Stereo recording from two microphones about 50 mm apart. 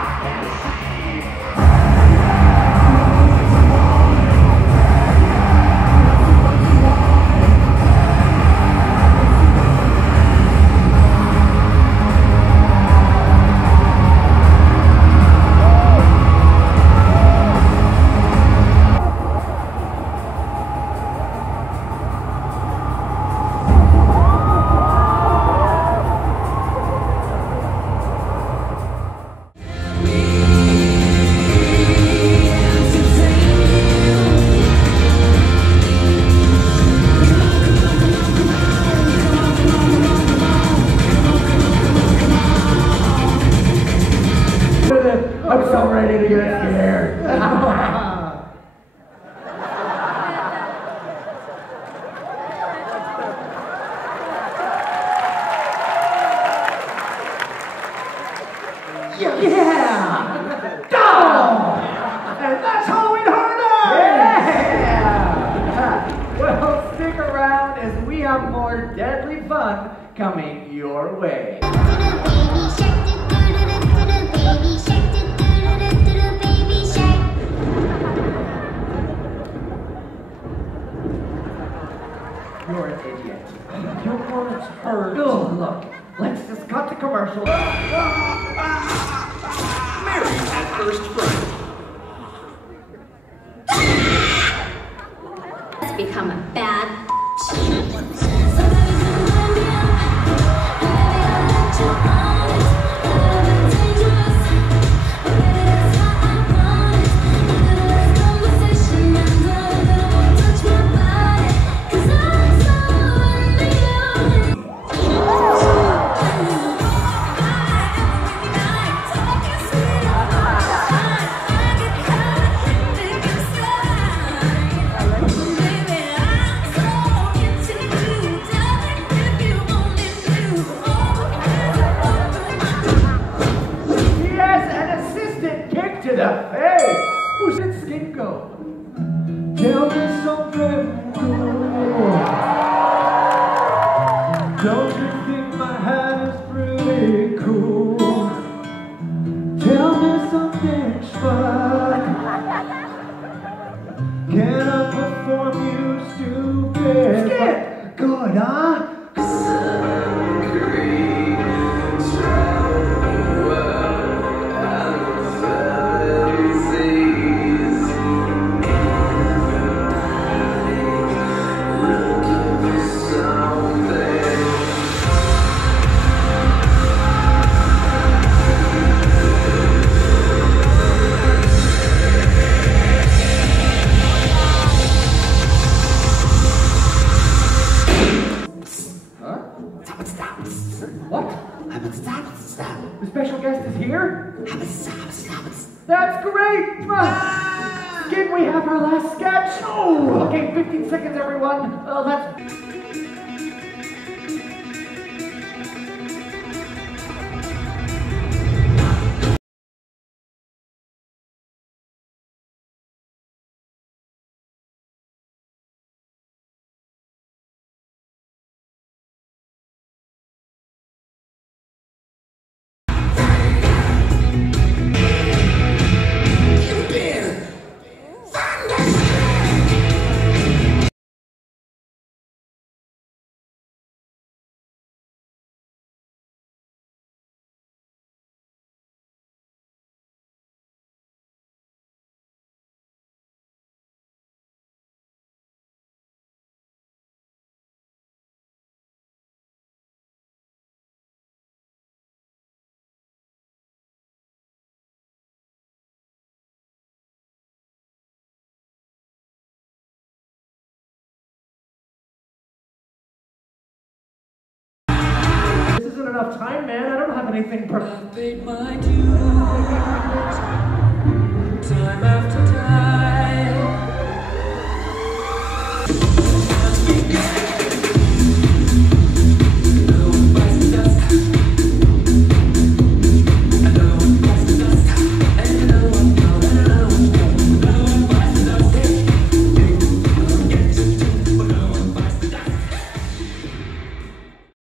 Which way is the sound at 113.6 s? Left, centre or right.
Centre.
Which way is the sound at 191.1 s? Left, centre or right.
Centre.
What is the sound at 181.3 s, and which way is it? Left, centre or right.
Music, centre.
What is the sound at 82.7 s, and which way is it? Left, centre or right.
Run, centre.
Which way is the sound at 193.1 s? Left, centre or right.
Centre.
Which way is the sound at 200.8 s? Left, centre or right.
Centre.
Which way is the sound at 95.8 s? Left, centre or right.
Centre.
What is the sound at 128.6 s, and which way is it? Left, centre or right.
Music, centre.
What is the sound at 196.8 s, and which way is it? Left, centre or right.
Cat, centre.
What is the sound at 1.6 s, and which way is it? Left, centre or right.
Music, right.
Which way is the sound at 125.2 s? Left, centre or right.
Centre.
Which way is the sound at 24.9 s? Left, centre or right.
Right.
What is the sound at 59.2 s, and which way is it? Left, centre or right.
Chuckle, centre.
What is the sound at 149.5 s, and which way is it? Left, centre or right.
Music, right.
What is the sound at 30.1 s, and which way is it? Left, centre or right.
Music, centre.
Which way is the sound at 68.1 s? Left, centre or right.
Right.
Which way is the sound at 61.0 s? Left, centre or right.
Centre.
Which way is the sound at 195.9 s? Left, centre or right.
Centre.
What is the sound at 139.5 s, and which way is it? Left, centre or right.
Music, right.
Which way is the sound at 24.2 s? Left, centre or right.
Centre.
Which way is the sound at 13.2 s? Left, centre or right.
Right.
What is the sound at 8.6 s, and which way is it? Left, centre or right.
Music, right.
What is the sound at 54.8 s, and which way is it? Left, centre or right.
Applause, right.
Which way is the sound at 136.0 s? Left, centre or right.
Centre.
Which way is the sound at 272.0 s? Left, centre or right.
Centre.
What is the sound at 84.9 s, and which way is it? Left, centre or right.
A woman's voice, centre.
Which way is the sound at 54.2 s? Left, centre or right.
Right.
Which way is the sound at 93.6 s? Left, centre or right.
Centre.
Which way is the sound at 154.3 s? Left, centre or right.
Centre.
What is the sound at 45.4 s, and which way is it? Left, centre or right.
Speech, centre.